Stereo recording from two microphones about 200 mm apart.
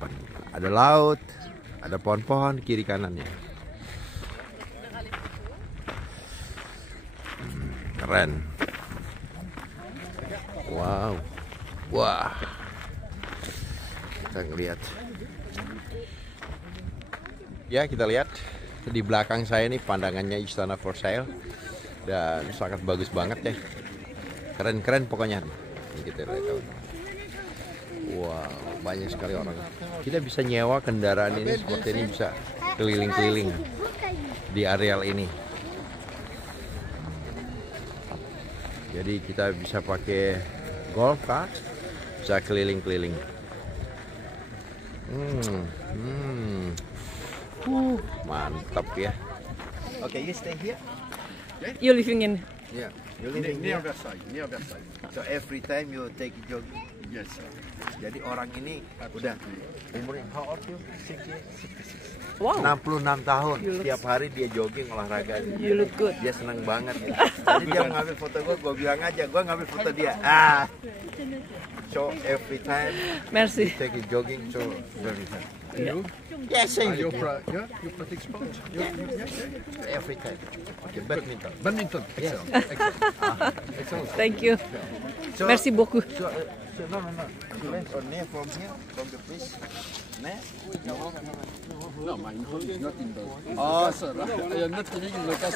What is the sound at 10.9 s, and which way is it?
Speech, 5° right (ahead or behind).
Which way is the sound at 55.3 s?
10° right (ahead or behind).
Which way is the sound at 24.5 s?
Centre (ahead or behind).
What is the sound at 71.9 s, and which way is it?
Speech, 5° right (ahead or behind).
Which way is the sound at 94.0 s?
Centre (ahead or behind).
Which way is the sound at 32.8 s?
5° right (ahead or behind).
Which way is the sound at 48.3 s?
5° right (ahead or behind).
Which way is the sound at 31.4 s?
55° right (ahead or behind).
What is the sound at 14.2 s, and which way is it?
Speech, 20° right (ahead or behind).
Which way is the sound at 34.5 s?
5° right (ahead or behind).